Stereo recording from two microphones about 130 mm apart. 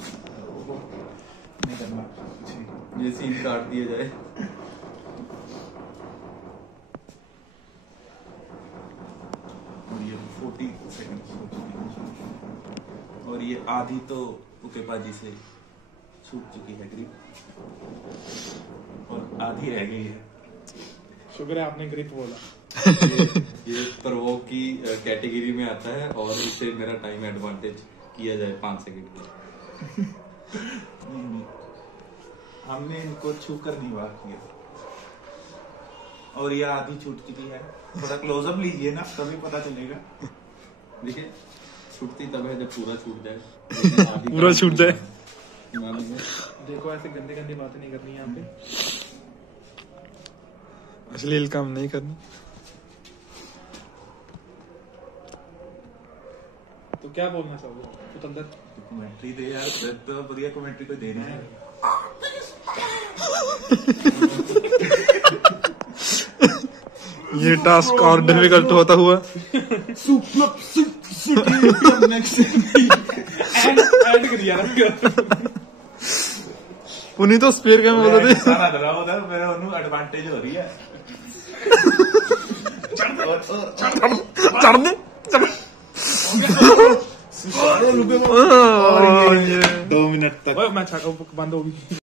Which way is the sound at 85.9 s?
20° left (ahead or behind).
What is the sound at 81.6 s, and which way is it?
Snicker, 20° left (ahead or behind).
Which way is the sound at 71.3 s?
30° left (ahead or behind).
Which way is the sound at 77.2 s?
30° left (ahead or behind).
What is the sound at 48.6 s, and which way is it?
Music, 45° left (ahead or behind).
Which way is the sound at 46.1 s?
45° left (ahead or behind).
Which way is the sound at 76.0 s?
25° left (ahead or behind).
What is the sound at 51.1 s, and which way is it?
Speech, 35° left (ahead or behind).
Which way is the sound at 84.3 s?
25° left (ahead or behind).